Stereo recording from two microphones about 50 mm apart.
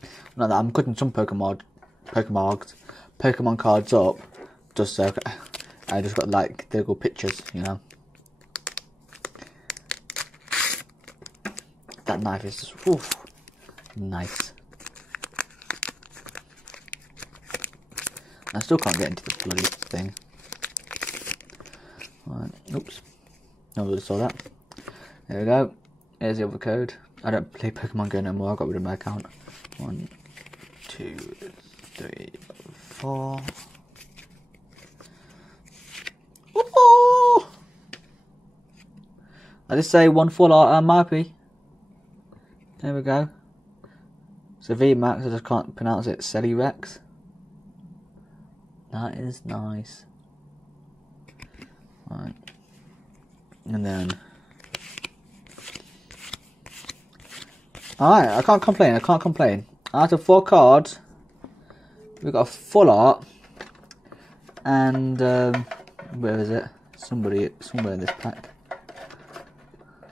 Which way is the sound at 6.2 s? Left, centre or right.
Centre.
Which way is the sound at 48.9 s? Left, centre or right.
Centre.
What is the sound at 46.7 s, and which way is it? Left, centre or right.
Speech, centre.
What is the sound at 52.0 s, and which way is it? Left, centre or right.
Speech, centre.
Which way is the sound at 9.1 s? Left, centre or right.
Centre.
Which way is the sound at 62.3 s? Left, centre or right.
Centre.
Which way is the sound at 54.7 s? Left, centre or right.
Centre.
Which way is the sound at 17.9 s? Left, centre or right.
Centre.